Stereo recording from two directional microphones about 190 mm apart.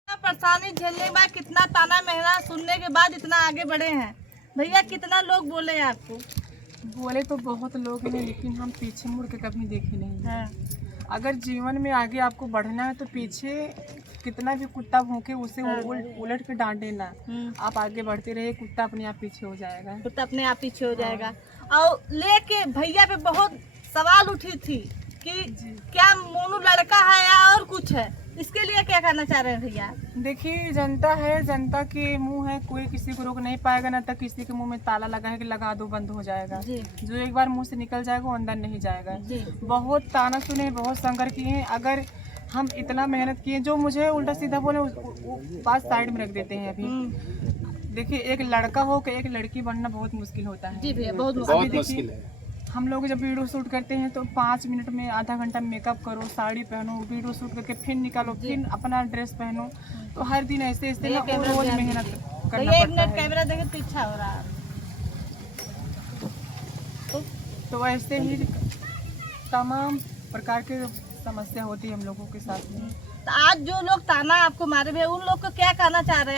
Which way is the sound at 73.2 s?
5° left (ahead or behind).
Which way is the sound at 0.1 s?
30° left (ahead or behind).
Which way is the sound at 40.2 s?
65° left (ahead or behind).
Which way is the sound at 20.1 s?
10° left (ahead or behind).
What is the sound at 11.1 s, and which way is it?
Speech, 5° right (ahead or behind).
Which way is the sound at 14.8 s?
Centre (ahead or behind).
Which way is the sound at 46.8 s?
5° left (ahead or behind).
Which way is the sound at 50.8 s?
5° left (ahead or behind).